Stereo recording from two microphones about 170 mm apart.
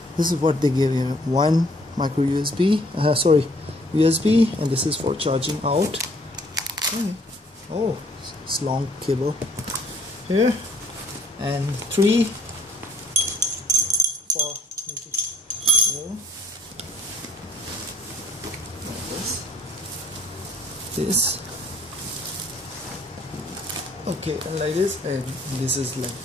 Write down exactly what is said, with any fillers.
This is what they give you: one micro U S B, uh, sorry, U S B, and this is for charging out. Okay. Oh, it's long cable here, and three for oh, like this. This. Okay, and like this, and this is like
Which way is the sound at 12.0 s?
25° right (ahead or behind).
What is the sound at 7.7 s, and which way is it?
Speech, 40° right (ahead or behind).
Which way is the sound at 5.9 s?
20° right (ahead or behind).